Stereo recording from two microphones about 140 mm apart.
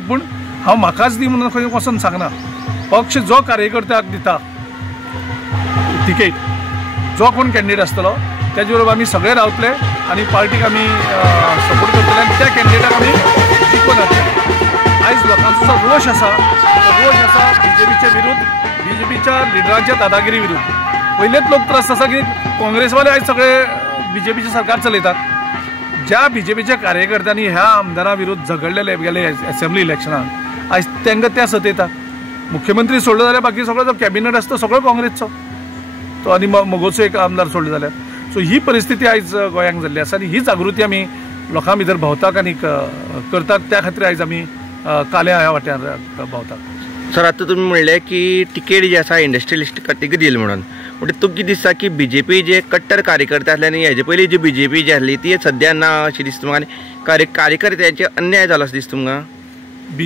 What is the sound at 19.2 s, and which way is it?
Music, 5° right (ahead or behind).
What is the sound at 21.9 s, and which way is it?
A man's voice, 10° right (ahead or behind).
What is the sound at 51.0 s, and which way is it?
Speech, 10° left (ahead or behind).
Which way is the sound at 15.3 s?
45° left (ahead or behind).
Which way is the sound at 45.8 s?
10° left (ahead or behind).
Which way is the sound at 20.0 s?
10° right (ahead or behind).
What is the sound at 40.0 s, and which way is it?
Speech, 10° right (ahead or behind).